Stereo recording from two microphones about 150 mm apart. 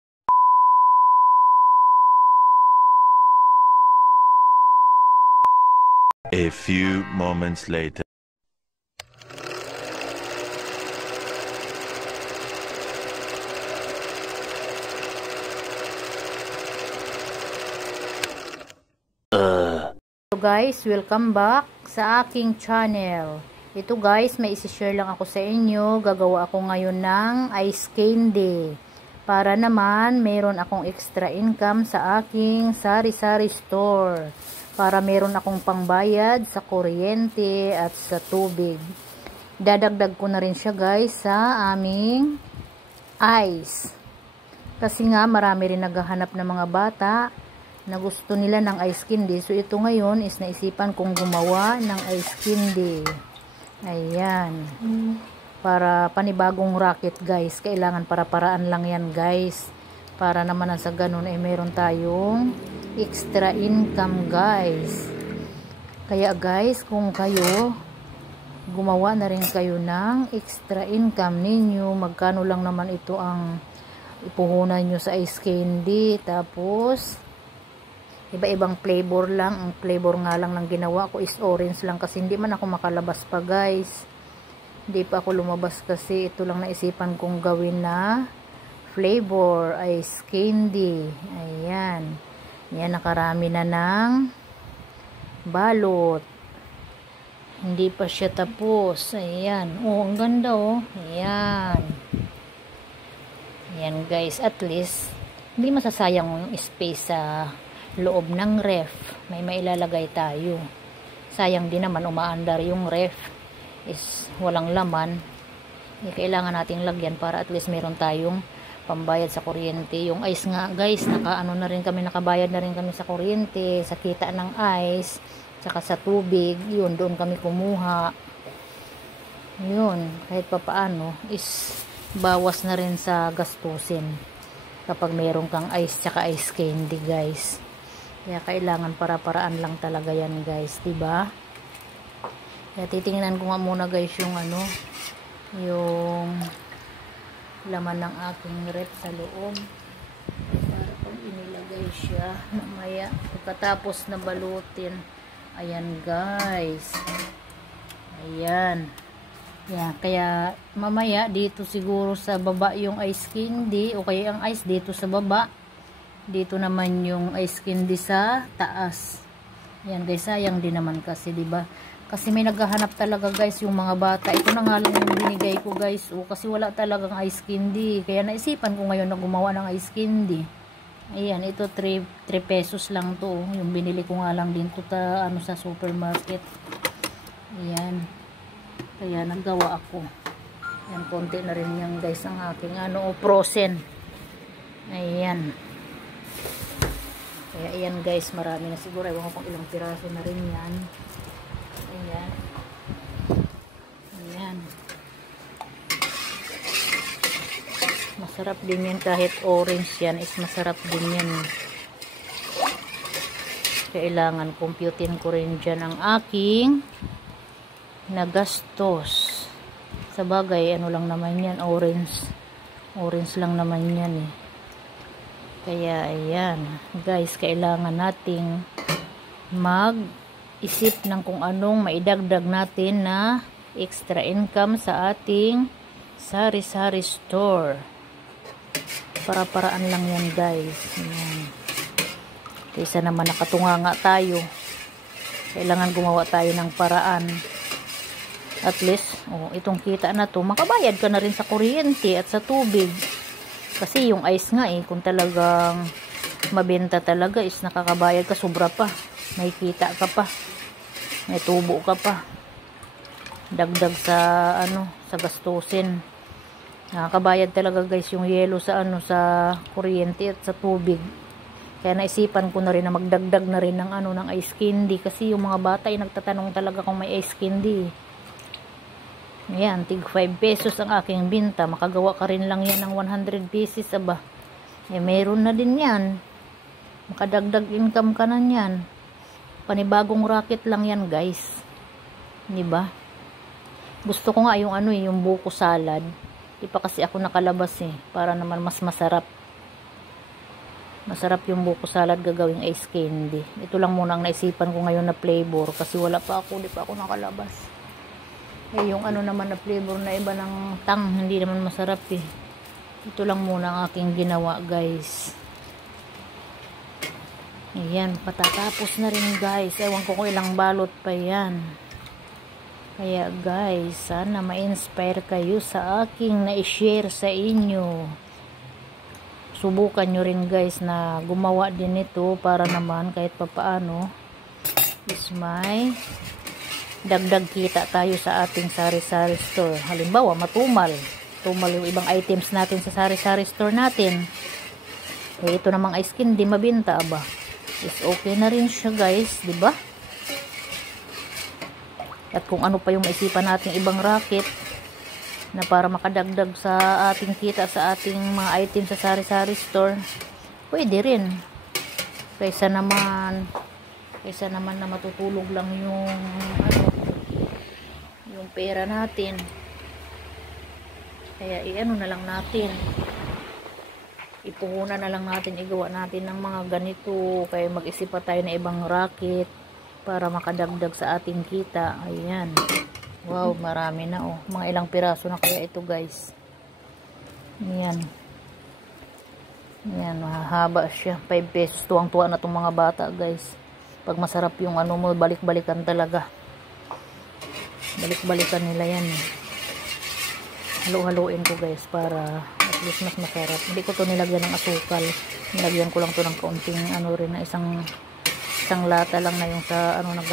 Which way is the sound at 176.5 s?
20° left (ahead or behind).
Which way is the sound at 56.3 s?
10° right (ahead or behind).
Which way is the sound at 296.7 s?
10° right (ahead or behind).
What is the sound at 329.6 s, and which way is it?
Speech, 15° right (ahead or behind).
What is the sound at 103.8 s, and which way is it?
A woman's voice, centre (ahead or behind).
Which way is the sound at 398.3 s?
5° right (ahead or behind).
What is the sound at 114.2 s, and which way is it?
Speech, 5° left (ahead or behind).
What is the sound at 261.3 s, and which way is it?
Speech, centre (ahead or behind).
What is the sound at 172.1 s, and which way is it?
Speech, 10° left (ahead or behind).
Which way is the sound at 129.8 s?
20° left (ahead or behind).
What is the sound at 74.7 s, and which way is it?
Speech, 20° right (ahead or behind).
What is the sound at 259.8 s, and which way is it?
Speech, 10° right (ahead or behind).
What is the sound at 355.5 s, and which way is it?
Speech, 5° right (ahead or behind).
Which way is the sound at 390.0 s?
15° left (ahead or behind).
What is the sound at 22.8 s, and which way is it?
Speech, 5° right (ahead or behind).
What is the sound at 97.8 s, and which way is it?
Speech, 5° right (ahead or behind).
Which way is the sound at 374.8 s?
15° right (ahead or behind).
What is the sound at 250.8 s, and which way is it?
Speech, 5° right (ahead or behind).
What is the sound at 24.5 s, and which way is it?
A woman's voice, 15° left (ahead or behind).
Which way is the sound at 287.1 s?
15° right (ahead or behind).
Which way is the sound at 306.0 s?
5° right (ahead or behind).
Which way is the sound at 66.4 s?
20° right (ahead or behind).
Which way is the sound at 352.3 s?
10° right (ahead or behind).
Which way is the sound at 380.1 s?
10° right (ahead or behind).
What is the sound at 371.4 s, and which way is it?
Speech, 10° left (ahead or behind).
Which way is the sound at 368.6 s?
5° left (ahead or behind).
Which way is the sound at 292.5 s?
5° right (ahead or behind).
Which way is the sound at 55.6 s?
5° right (ahead or behind).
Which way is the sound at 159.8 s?
20° left (ahead or behind).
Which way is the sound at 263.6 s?
5° right (ahead or behind).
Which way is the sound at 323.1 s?
15° right (ahead or behind).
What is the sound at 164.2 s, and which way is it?
A woman's voice, 20° left (ahead or behind).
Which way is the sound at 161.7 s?
20° left (ahead or behind).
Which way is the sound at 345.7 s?
5° right (ahead or behind).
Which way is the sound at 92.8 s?
10° right (ahead or behind).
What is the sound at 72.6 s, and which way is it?
Speech, 10° right (ahead or behind).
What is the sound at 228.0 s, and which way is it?
Speech, 10° right (ahead or behind).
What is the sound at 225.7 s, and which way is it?
Speech, centre (ahead or behind).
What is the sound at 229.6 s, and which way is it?
Speech, 10° right (ahead or behind).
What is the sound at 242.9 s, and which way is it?
Speech, 5° right (ahead or behind).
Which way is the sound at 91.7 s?
15° right (ahead or behind).